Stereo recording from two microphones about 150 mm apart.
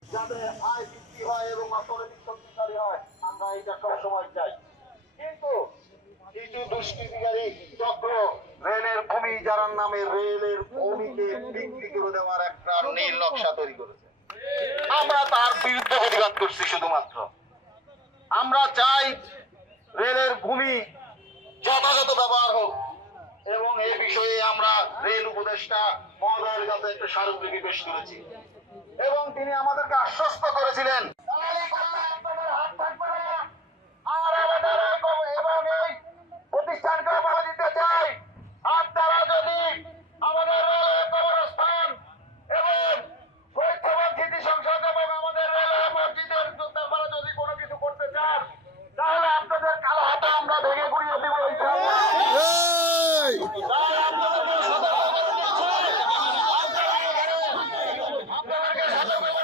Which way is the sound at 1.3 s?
30° left (ahead or behind).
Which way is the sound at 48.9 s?
5° left (ahead or behind).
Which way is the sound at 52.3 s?
20° right (ahead or behind).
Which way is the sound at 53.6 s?
40° right (ahead or behind).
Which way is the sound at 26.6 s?
25° left (ahead or behind).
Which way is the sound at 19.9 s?
10° left (ahead or behind).